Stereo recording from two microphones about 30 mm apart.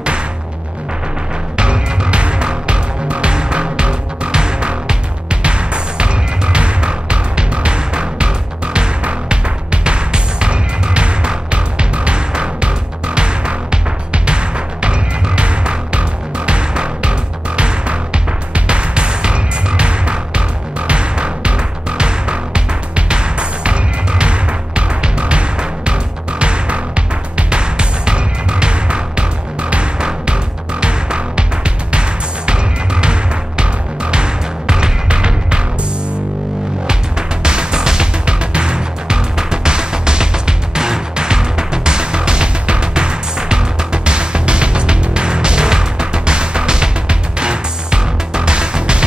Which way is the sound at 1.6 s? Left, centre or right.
Right.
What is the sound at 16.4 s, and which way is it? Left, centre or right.
Music, right.